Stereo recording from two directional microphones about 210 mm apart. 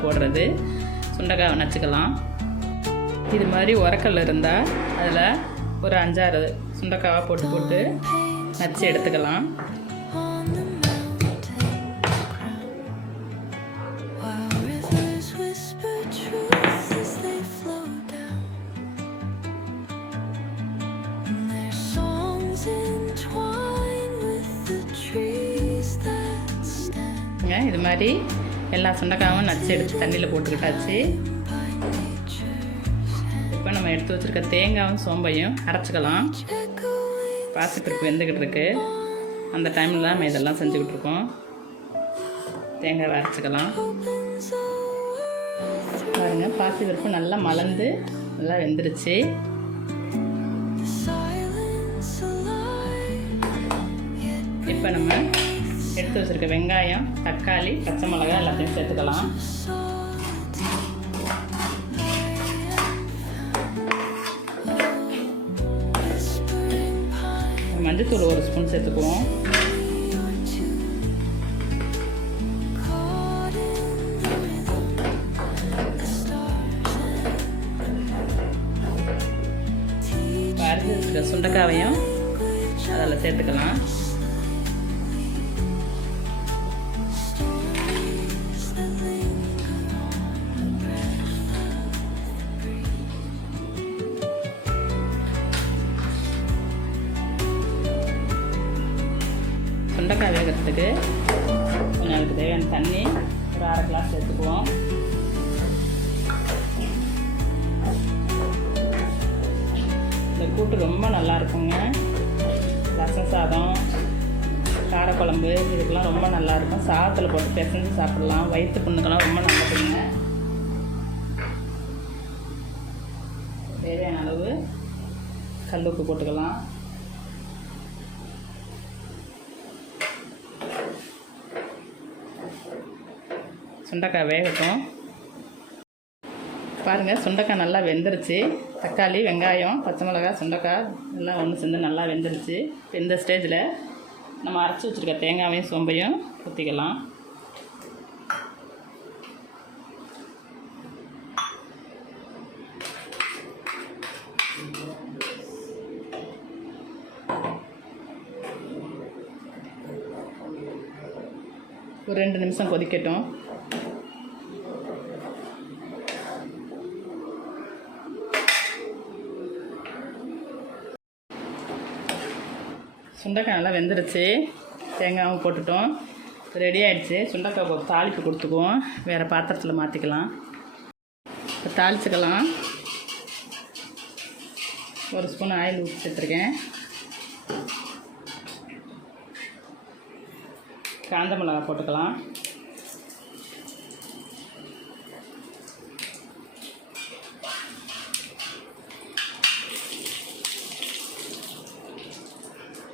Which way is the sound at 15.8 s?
Centre (ahead or behind).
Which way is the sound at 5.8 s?
50° right (ahead or behind).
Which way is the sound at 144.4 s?
30° right (ahead or behind).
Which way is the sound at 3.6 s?
45° right (ahead or behind).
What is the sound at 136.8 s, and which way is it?
A woman's voice, 40° right (ahead or behind).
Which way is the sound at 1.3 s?
45° right (ahead or behind).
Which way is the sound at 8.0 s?
Centre (ahead or behind).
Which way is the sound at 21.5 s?
Centre (ahead or behind).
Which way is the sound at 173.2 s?
45° right (ahead or behind).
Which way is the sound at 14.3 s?
Centre (ahead or behind).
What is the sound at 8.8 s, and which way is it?
Speech, 50° right (ahead or behind).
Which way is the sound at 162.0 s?
40° right (ahead or behind).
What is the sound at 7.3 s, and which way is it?
Speech, centre (ahead or behind).